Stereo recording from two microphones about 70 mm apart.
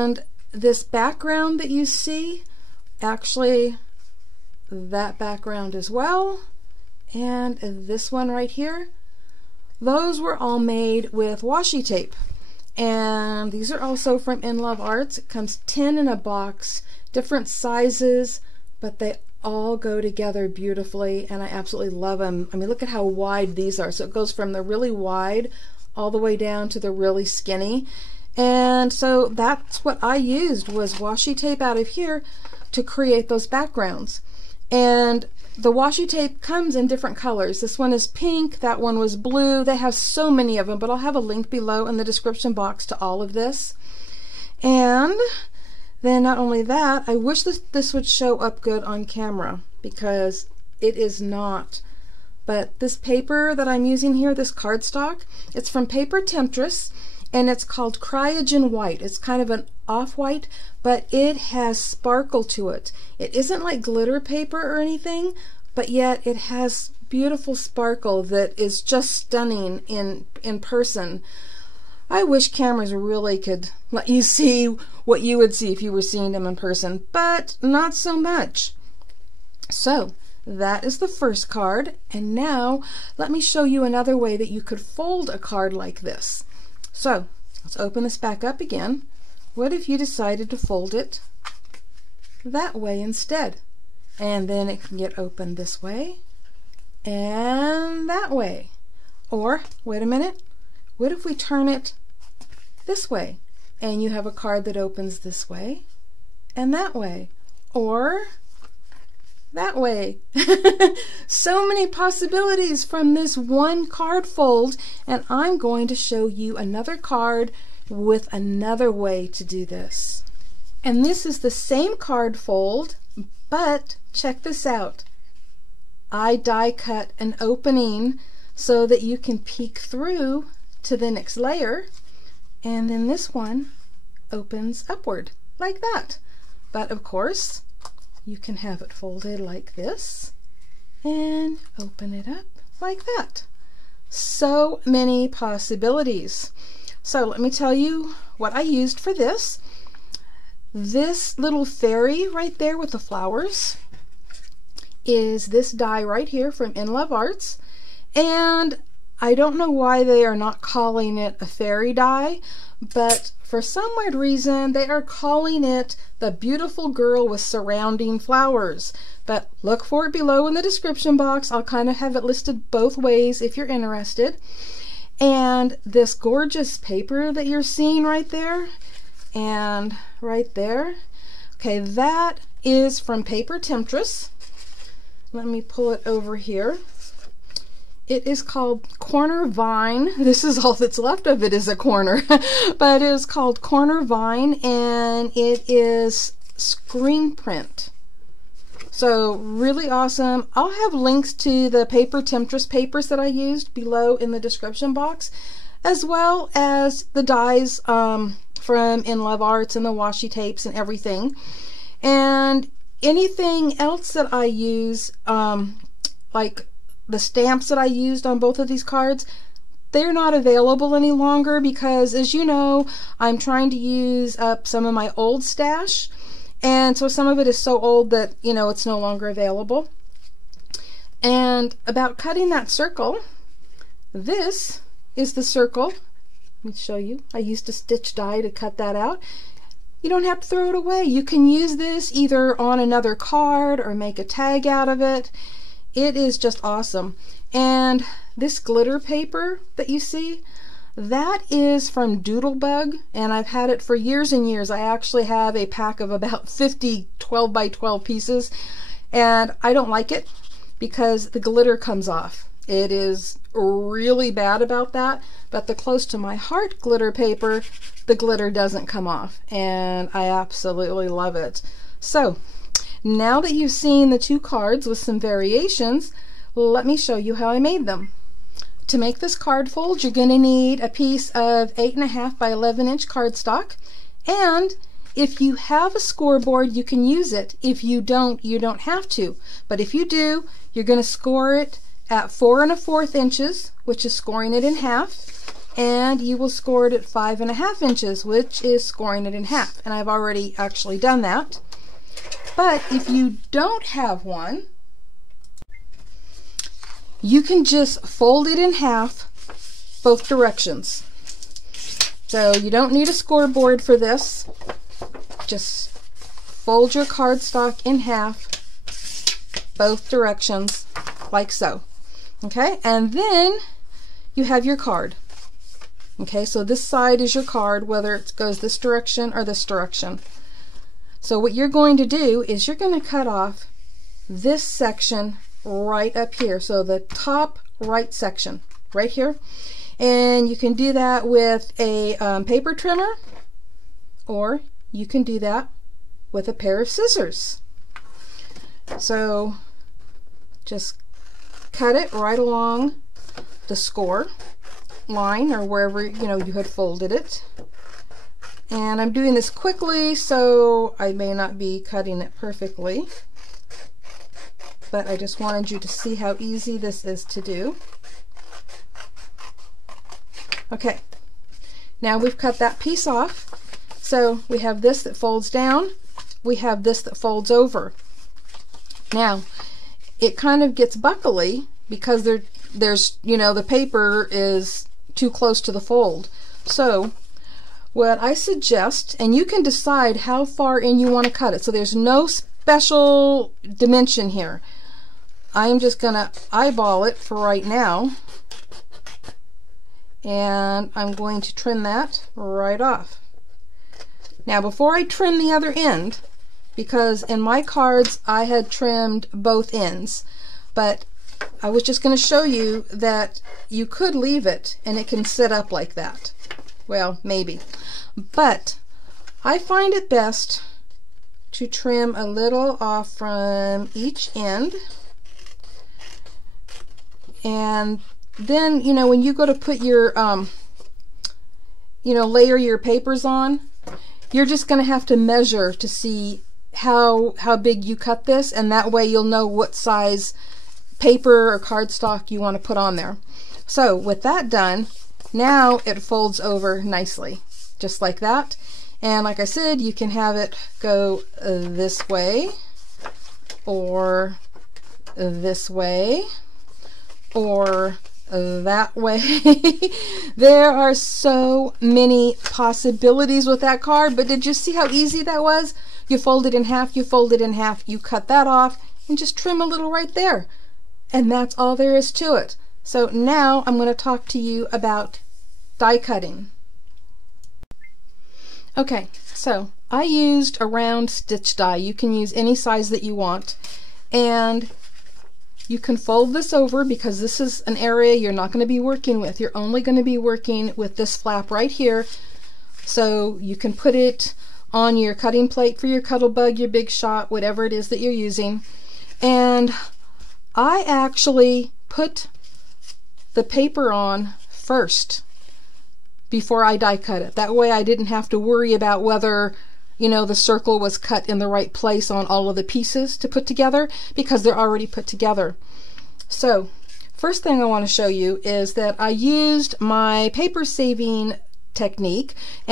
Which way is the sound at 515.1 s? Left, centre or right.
Left.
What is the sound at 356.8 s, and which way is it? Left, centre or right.
Speech, right.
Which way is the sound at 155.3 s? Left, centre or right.
Left.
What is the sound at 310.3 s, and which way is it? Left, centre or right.
Speech, right.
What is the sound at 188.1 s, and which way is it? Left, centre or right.
Speech, left.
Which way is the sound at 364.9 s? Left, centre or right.
Right.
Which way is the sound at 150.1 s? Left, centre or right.
Left.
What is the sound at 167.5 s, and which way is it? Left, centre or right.
Speech, left.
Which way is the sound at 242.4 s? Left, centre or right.
Left.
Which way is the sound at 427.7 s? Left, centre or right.
Right.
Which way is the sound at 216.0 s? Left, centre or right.
Left.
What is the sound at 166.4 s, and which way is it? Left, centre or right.
Speech, left.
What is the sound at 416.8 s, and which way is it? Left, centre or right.
Speech, right.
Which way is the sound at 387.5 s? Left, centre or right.
Right.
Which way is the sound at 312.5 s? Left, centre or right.
Right.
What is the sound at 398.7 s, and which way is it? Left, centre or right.
Scratch, centre.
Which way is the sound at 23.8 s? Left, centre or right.
Centre.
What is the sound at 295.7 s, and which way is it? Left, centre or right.
Speech, left.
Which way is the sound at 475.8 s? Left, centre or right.
Right.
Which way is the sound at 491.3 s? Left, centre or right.
Left.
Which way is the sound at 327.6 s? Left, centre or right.
Right.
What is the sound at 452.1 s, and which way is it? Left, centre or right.
A woman's voice, right.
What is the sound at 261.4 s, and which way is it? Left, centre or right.
Speech, left.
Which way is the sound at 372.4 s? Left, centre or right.
Right.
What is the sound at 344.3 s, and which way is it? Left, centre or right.
Speech, right.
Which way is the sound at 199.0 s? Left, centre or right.
Left.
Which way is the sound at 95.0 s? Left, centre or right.
Right.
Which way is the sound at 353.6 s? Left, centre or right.
Right.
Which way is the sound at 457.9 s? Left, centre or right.
Right.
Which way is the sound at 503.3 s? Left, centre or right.
Left.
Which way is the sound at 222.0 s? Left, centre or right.
Left.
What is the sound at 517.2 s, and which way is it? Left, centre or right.
Speech, left.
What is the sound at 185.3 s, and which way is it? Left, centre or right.
Speech, left.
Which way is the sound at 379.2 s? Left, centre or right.
Right.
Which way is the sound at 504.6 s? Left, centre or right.
Left.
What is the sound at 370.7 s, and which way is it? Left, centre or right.
Speech, right.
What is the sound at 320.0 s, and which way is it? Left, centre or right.
Speech, right.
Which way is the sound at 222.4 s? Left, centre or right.
Left.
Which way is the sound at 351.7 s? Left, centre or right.
Right.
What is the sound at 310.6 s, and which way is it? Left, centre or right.
Speech, right.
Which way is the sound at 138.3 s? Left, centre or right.
Left.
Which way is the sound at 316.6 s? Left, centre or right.
Right.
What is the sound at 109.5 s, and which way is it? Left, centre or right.
Speech, right.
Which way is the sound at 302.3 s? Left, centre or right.
Left.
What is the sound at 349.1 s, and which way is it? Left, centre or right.
Speech, right.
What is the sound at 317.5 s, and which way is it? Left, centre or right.
Speech, right.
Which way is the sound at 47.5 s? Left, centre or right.
Right.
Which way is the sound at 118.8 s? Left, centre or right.
Right.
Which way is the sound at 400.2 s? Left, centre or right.
Right.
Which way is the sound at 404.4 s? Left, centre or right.
Right.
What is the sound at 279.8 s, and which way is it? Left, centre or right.
Speech, left.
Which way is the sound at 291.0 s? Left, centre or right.
Left.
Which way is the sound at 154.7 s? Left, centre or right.
Left.